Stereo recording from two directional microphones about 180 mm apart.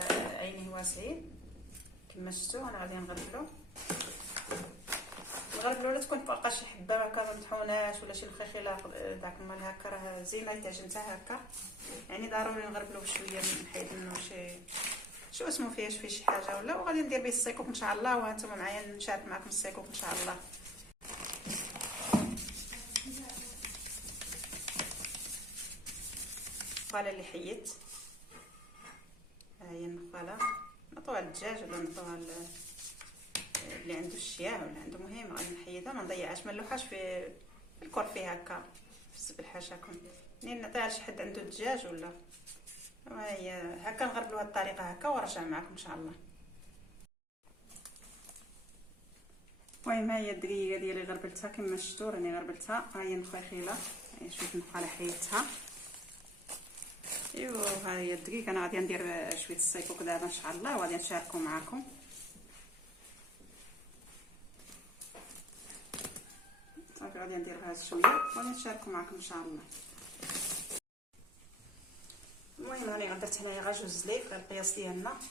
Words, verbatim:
عينيه واسعين كما شفتوا. انا غادي نغربلو نغربلو ولا تكون فرقه شي حبه هكا ما مطحوناش ولا شي الخيخيله داك المال هكا راه زينه يتعجن حتى هكا. يعني ضروري نغربلو بشويه نحيد منه شي شو اسمه فيه فيه شي حاجه ولا. وغادي ندير به السيكوك ان شاء الله وانتم معايا نشارك معكم السيكوك ان شاء الله. النخاله اللي حيت ها هي النخاله. نعطوها الدجاج ولا نعطوها اللي عنده الشياه ولا عنده. مهم غادي نحيدها ما نضيعهاش ما نلوحهاش في الكرفي هكا في الزبل حاشاكم. منين نعطيها لشي حد عنده الدجاج ولا. ها هي هكا نغربلوها الطريقه هكا ونرجع معكم ان شاء الله. المهم ها هي الدقيقه ديالي غربلتها كما شفتوا راني غربلتها. ها هي الخيخيله شوف النخاله حيدتها. ايوا ها هي الدقيق. انا غادي ندير شويه السيكوك دابا ان شاء الله وغادي نشاركو معكم. صافي غادي ندير هذا شويه وغادي نشاركو معكم ان شاء الله. المهم راني غدرت هنايا غير جوج زليف غير القياس ديالنا.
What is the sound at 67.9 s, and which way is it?
Dishes, 10° right (ahead or behind).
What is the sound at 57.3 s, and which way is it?
Speech, 25° right (ahead or behind).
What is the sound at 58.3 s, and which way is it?
Speech, 5° right (ahead or behind).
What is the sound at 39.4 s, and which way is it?
A woman's voice, centre (ahead or behind).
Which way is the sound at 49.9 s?
10° left (ahead or behind).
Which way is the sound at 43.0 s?
5° left (ahead or behind).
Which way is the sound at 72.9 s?
20° left (ahead or behind).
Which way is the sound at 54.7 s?
15° right (ahead or behind).